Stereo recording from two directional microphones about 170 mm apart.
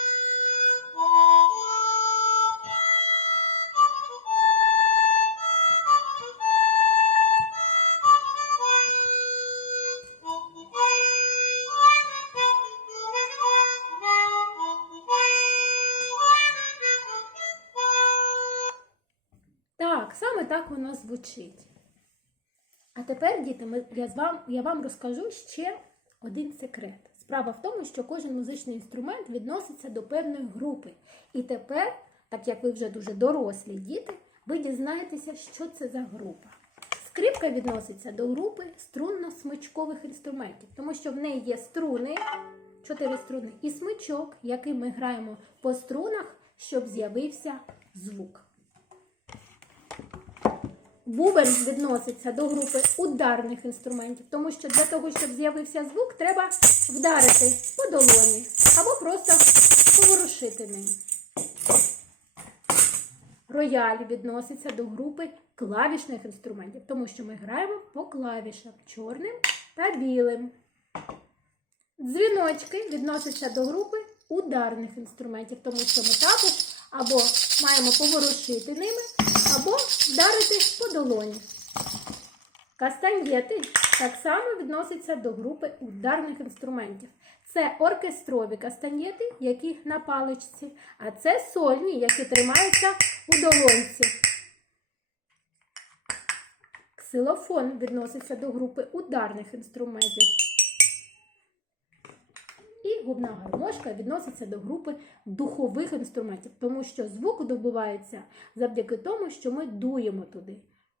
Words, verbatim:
Так, саме так воно звучить. А тепер, діти, ми, я, з вам, я вам розкажу ще один секрет. Справа в тому, що кожен музичний інструмент відноситься до певної групи. І тепер, так як ви вже дуже дорослі діти, ви дізнаєтеся, що це за група. Скрипка відноситься до групи струнно-смичкових інструментів, тому що в неї є струни, чотири струни, і смичок, який ми граємо по струнах, щоб з'явився звук. Бубен відноситься до групи ударних інструментів, тому що для того, щоб з'явився звук, треба вдарити по долоні або просто поворушити ним. Рояль відноситься до групи клавішних інструментів, тому що ми граємо по клавішам чорним та білим. Дзвіночки відносяться до групи ударних інструментів, тому що ми також або маємо поворушити ними, або вдарити по долоні. Кастаньєти так само відносяться до групи ударних інструментів. Це оркестрові кастаньєти, які на паличці, а це сольні, які тримаються у долонці. Ксилофон відноситься до групи ударних інструментів. І губна гармошка відноситься до групи духових інструментів, тому що звук добувається завдяки тому, що ми дуємо туди.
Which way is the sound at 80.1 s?
25° right (ahead or behind).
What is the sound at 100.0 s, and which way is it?
Music, 10° left (ahead or behind).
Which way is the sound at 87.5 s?
30° right (ahead or behind).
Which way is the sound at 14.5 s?
45° left (ahead or behind).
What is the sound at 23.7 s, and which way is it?
A woman's voice, 30° right (ahead or behind).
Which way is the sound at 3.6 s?
45° left (ahead or behind).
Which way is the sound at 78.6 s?
25° right (ahead or behind).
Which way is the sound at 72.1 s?
30° right (ahead or behind).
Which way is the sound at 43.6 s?
25° right (ahead or behind).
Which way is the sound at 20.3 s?
25° right (ahead or behind).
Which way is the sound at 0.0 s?
45° left (ahead or behind).